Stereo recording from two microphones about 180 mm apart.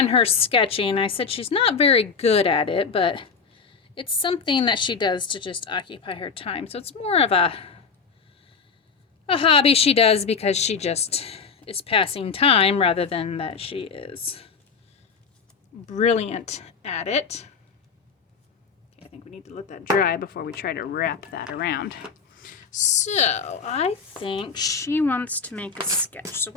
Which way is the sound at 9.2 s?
30° left (ahead or behind).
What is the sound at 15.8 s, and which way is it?
Speech, 40° left (ahead or behind).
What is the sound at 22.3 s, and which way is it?
Speech, 50° left (ahead or behind).